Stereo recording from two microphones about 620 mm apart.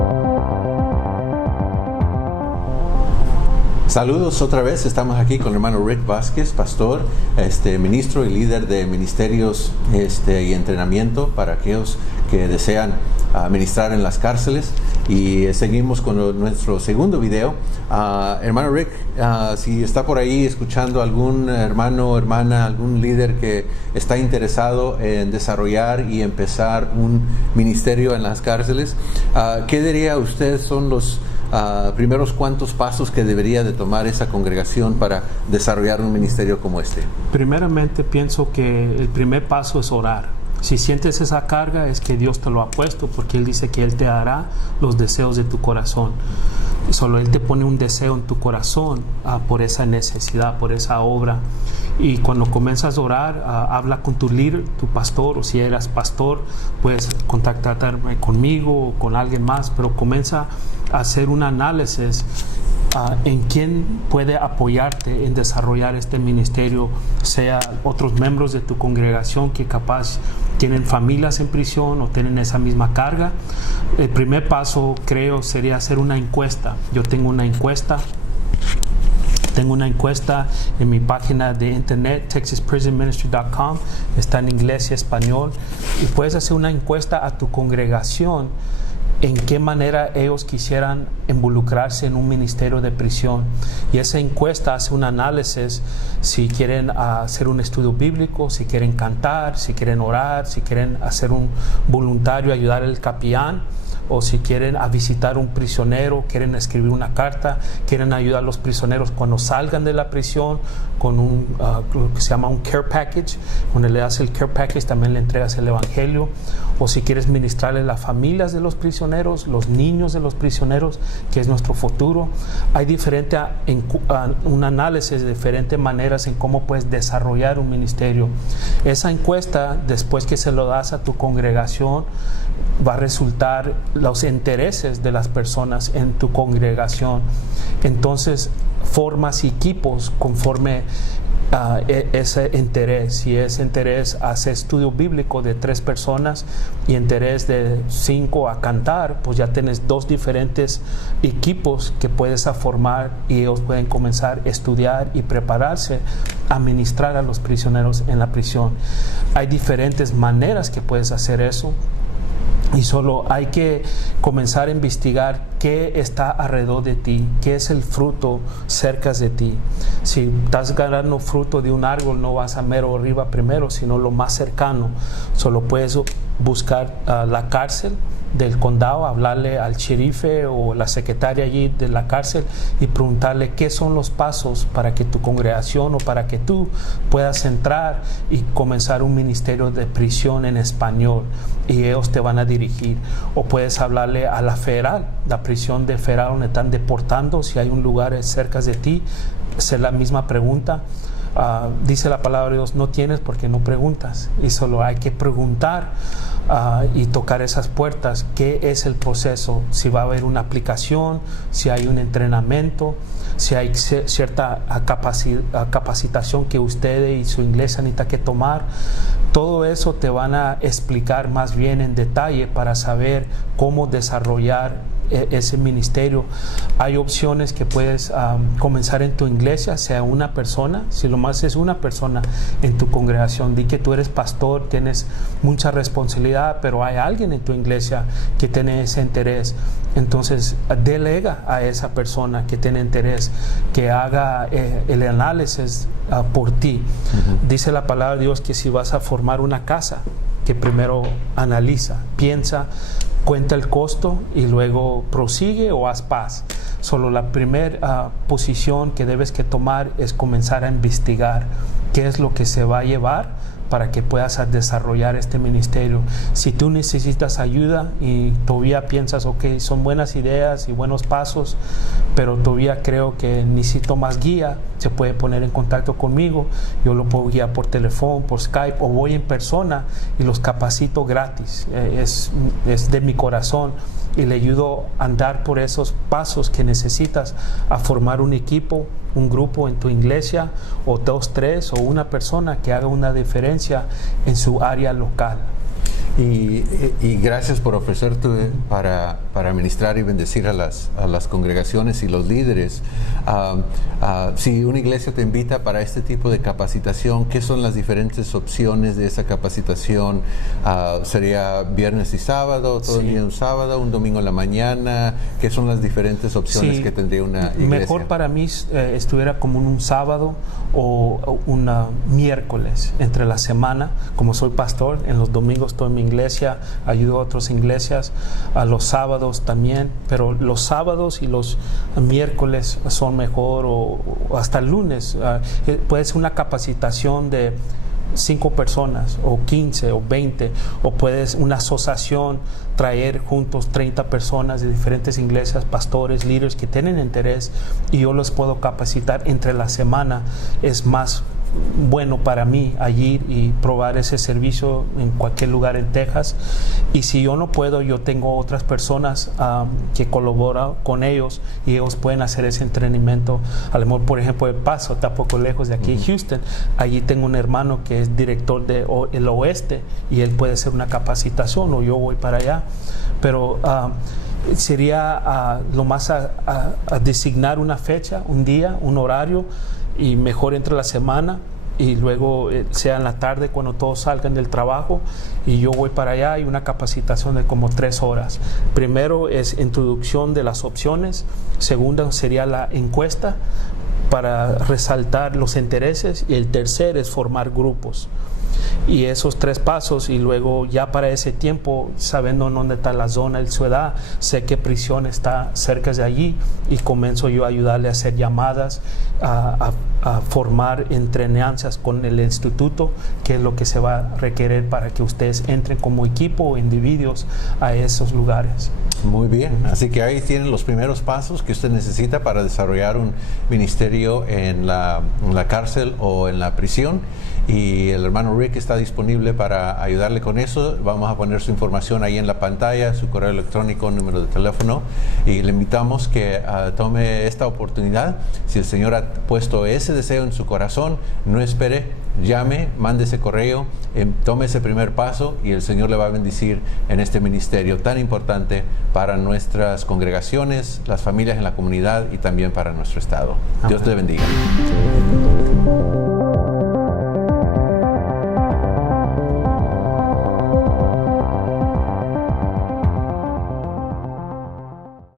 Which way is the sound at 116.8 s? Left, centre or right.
Right.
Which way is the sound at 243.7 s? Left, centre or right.
Right.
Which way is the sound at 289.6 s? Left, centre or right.
Right.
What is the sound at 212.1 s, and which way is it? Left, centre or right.
Speech, right.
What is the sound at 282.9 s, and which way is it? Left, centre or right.
Speech, right.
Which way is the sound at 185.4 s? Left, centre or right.
Right.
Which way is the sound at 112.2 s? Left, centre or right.
Right.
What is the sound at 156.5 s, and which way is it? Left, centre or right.
Speech, right.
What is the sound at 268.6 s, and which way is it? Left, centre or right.
A man's voice, right.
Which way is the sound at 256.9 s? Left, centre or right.
Right.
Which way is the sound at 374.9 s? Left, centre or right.
Right.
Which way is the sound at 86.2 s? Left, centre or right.
Right.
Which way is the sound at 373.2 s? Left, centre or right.
Right.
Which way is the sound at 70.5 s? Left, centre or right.
Right.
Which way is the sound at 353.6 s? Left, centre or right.
Right.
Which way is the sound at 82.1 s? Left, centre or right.
Right.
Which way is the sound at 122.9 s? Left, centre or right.
Right.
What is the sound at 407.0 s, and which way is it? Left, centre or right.
Speech, right.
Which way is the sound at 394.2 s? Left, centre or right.
Right.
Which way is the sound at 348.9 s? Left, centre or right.
Right.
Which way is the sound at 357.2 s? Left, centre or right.
Right.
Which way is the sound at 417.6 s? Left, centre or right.
Right.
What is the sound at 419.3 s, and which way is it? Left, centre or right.
Speech, left.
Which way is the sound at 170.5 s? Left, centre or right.
Right.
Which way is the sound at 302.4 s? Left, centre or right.
Left.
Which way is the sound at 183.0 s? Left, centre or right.
Right.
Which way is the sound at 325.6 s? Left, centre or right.
Right.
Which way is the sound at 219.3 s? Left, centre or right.
Right.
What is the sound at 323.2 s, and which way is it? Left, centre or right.
Speech, right.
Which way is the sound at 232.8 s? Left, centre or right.
Right.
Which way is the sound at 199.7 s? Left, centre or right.
Right.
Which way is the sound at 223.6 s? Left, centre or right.
Right.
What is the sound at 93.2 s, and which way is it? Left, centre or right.
Speech, right.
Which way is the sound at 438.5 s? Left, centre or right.
Left.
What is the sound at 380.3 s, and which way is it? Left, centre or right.
Speech, right.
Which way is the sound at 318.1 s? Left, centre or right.
Right.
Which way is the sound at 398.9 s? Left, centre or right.
Right.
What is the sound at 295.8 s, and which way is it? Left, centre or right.
Speech, left.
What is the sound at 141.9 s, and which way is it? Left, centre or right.
Speech, right.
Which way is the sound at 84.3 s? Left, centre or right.
Right.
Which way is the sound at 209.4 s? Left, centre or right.
Right.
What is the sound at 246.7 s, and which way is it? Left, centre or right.
Speech, right.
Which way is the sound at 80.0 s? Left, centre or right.
Right.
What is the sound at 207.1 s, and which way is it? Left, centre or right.
Speech, right.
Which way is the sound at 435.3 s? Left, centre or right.
Left.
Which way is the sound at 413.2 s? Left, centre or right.
Right.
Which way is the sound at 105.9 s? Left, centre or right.
Right.